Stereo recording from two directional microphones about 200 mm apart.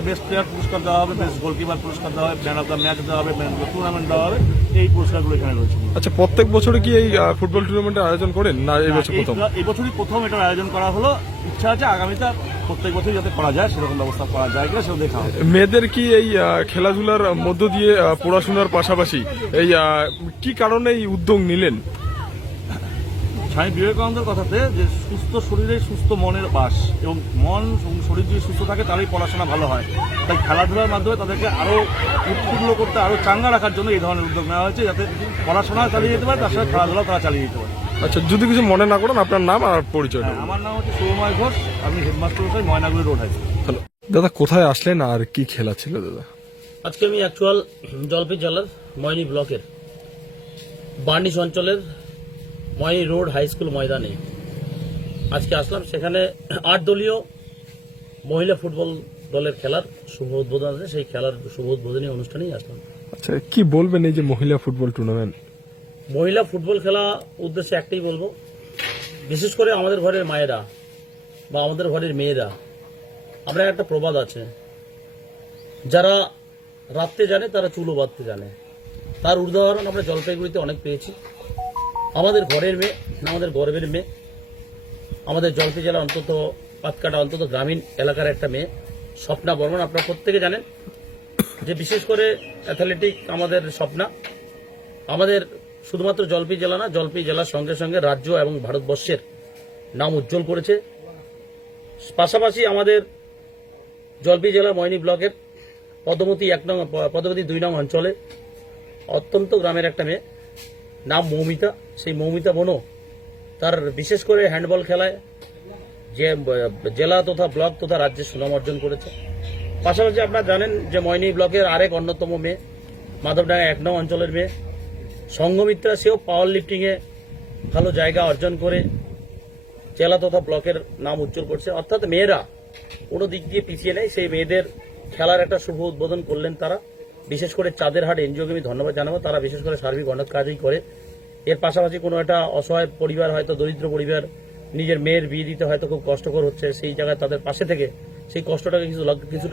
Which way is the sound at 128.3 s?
10° right (ahead or behind).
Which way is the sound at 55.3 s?
10° right (ahead or behind).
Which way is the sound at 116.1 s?
10° right (ahead or behind).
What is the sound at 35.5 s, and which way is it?
Speech, 10° right (ahead or behind).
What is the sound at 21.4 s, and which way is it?
Speech, 5° right (ahead or behind).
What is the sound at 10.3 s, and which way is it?
A man's voice, 5° right (ahead or behind).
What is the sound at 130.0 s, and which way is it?
A man's voice, 10° right (ahead or behind).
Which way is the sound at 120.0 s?
5° right (ahead or behind).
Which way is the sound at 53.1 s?
5° right (ahead or behind).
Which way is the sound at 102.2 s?
10° right (ahead or behind).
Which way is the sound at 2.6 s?
5° right (ahead or behind).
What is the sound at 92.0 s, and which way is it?
A man's voice, 5° right (ahead or behind).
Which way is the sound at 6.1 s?
5° right (ahead or behind).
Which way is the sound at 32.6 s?
15° right (ahead or behind).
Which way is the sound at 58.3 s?
10° right (ahead or behind).